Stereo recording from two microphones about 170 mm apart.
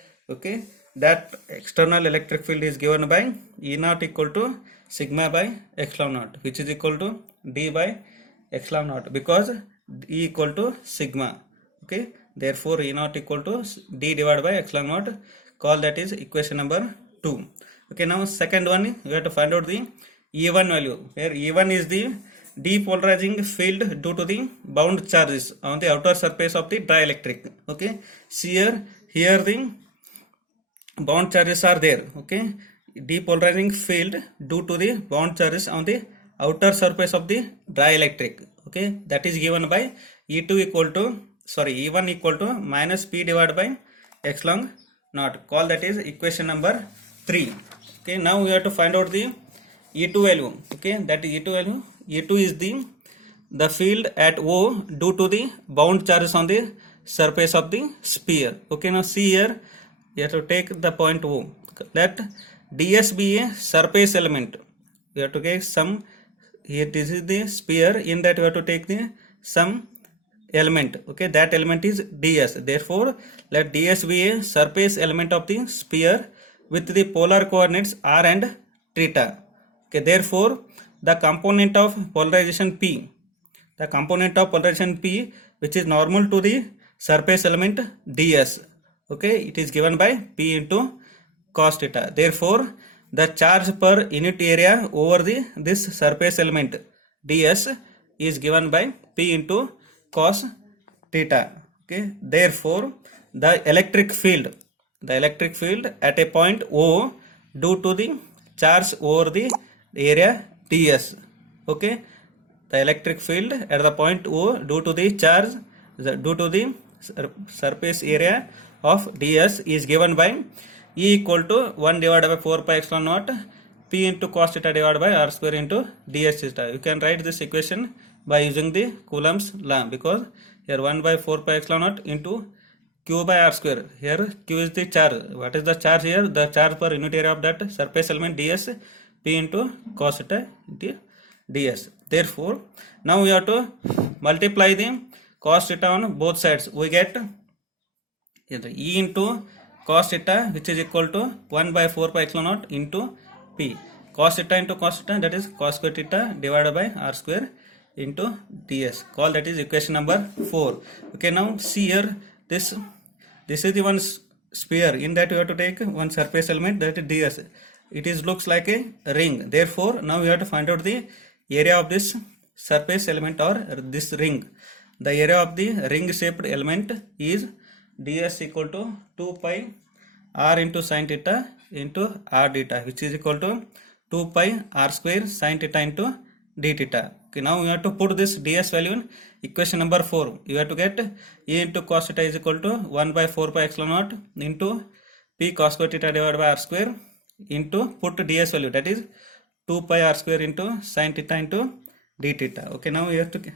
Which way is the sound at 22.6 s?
50° right (ahead or behind).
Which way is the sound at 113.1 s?
45° right (ahead or behind).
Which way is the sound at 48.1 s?
45° right (ahead or behind).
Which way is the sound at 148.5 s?
45° right (ahead or behind).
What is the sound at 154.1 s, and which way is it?
Speech, 45° right (ahead or behind).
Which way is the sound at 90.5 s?
50° right (ahead or behind).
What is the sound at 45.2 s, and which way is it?
Speech, 50° right (ahead or behind).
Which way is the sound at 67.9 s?
50° right (ahead or behind).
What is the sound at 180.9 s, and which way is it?
Speech, 50° right (ahead or behind).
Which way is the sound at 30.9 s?
50° right (ahead or behind).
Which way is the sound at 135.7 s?
45° right (ahead or behind).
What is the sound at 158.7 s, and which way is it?
Speech, 45° right (ahead or behind).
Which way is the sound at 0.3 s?
55° right (ahead or behind).